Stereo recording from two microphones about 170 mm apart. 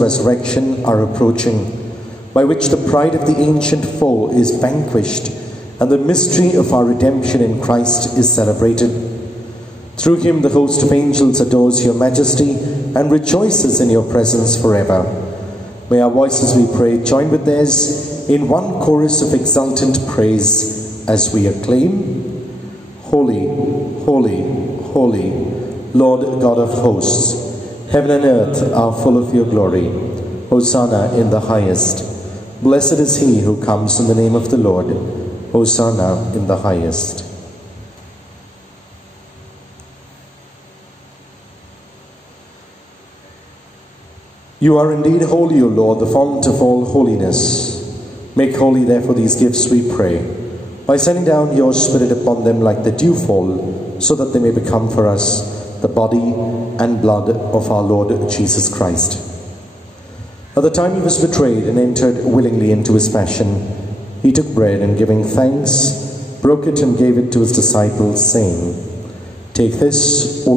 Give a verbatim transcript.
resurrection are approaching, by which the pride of the ancient foe is vanquished, and the mystery of our redemption in Christ is celebrated. Through him the host of angels adores your majesty and rejoices in your presence forever. May our voices, we pray, join with theirs in one chorus of exultant praise as we acclaim, Holy, holy, holy, Lord God of hosts, heaven and earth are full of your glory. Hosanna in the highest. Blessed is he who comes in the name of the Lord. Hosanna in the highest. You are indeed holy, O Lord, the font of all holiness. Make holy, therefore, these gifts, we pray, by sending down your Spirit upon them like the dewfall, so that they may become for us the body and blood of our Lord Jesus Christ. At the time he was betrayed and entered willingly into his passion, he took bread and, giving thanks, broke it and gave it to his disciples, saying, Take this, O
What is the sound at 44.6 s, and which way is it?
A man's voice, 5° left (ahead or behind).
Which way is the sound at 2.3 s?
5° left (ahead or behind).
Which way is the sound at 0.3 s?
5° left (ahead or behind).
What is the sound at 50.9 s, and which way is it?
A man's voice, 5° left (ahead or behind).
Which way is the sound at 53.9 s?
5° left (ahead or behind).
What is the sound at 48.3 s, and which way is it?
A man's voice, 5° left (ahead or behind).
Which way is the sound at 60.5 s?
5° left (ahead or behind).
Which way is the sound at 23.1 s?
20° left (ahead or behind).